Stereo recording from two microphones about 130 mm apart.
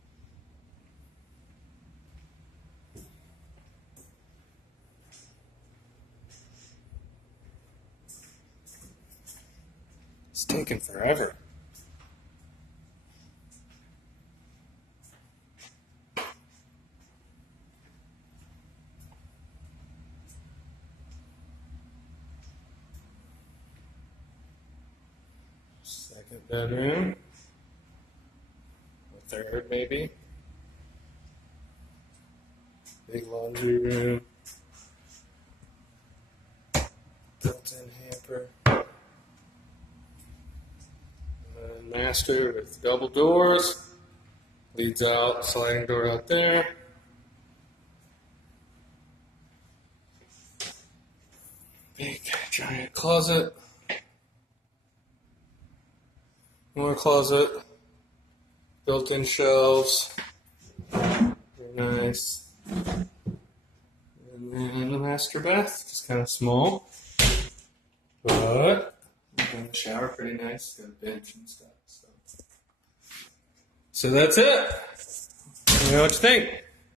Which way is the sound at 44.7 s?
40° left (ahead or behind).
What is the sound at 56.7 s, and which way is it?
Speech, 45° left (ahead or behind).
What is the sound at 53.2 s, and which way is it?
Speech, 35° left (ahead or behind).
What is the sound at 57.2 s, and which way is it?
Speech, 35° left (ahead or behind).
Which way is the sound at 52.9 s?
50° left (ahead or behind).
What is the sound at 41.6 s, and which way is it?
Speech, 35° left (ahead or behind).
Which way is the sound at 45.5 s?
30° left (ahead or behind).